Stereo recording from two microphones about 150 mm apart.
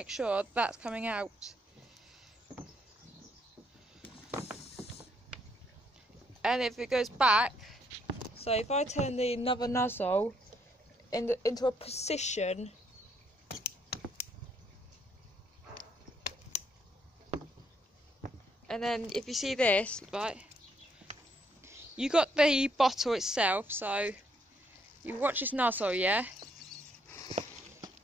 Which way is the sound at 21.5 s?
15° right (ahead or behind).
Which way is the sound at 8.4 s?
45° left (ahead or behind).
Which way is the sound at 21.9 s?
5° right (ahead or behind).